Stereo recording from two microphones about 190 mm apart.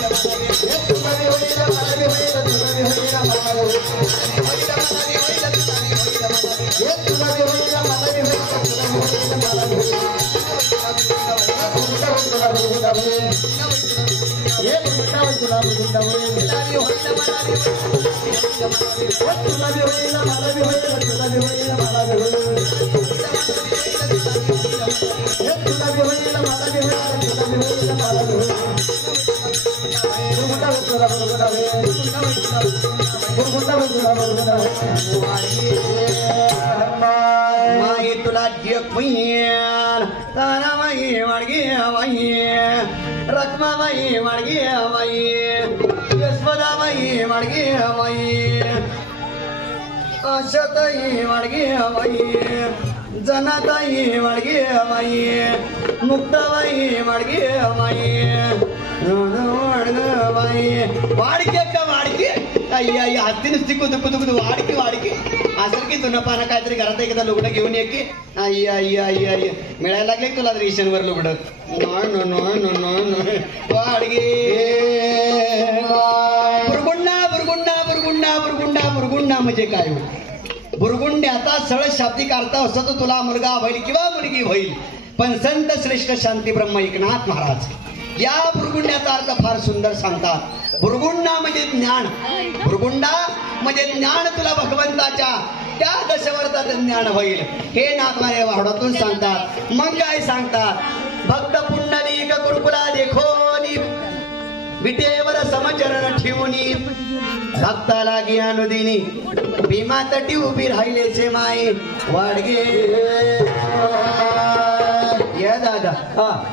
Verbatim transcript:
रखमाबाई मडगी हवाई यशोदाबाई मडगी हवाई आशाताई मडगी हवाई जनाताई मडगी हवाई मुक्ताबाई मडगी हवाई वाडकी अक्क वाडकी अय्या अय्या हत्ती नुसती कुदू कुदू कुदू वाडकी वाडकी असेल की जुनं पानं काहीतरी घरात एकदा लुगडं घेऊन ये की अय्या अय्या अय्या अय्या मिळायला लागले तुला रेशनवर लुगडं नॉय नो नॉय नो नॉय नो वाडगे बुरगुंडा बुरगुंडा बुरगुंडा बुरगुंडा बुरगुंडा म्हणजे काय बुरगुंड्याचा सरळ शाब्दिक अर्थ असतो तो तुला मुलगा होईल किंवा मुलगी होईल पण संत श्रेष्ठ शांती ब्रह्म एकनाथ महाराज या बुरगुंड्याचा अर्थ फार सुंदर सांगतात बुरगुंडा म्हणजे ज्ञान बुरगुंडा म्हणजे ज्ञान तुला भगवंताच्या त्या दशवर्धात ज्ञान होईल हे नाथमारे वाहडातून सांगतात मग काय सांगतात भक्त पुंडलिक कुरकुला देखोनी विटेवर समचरण ठेवूनी भक्ताला ज्ञानुदिनी भीमा तटी उभी राहिलेचे माई वाडगे या दादा हा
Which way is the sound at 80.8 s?
50° left (ahead or behind).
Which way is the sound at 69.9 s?
50° left (ahead or behind).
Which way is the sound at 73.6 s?
50° left (ahead or behind).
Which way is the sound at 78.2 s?
50° left (ahead or behind).